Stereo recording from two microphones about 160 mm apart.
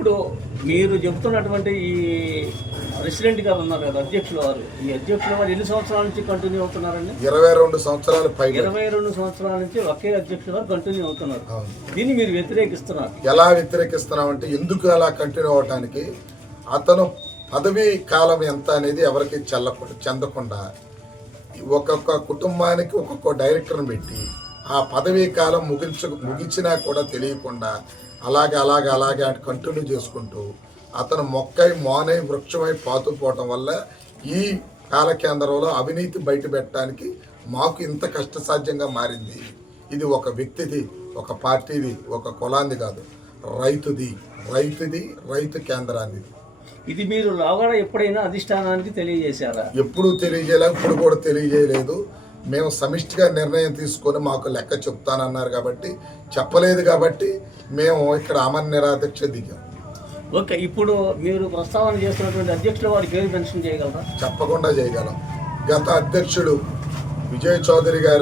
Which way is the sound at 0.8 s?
50° right (ahead or behind).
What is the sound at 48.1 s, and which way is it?
Speech, 45° right (ahead or behind).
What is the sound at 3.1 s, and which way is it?
A man's voice, 50° right (ahead or behind).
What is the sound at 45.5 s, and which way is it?
A man's voice, 10° right (ahead or behind).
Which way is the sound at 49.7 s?
5° right (ahead or behind).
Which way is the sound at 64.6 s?
5° right (ahead or behind).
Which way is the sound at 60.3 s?
45° right (ahead or behind).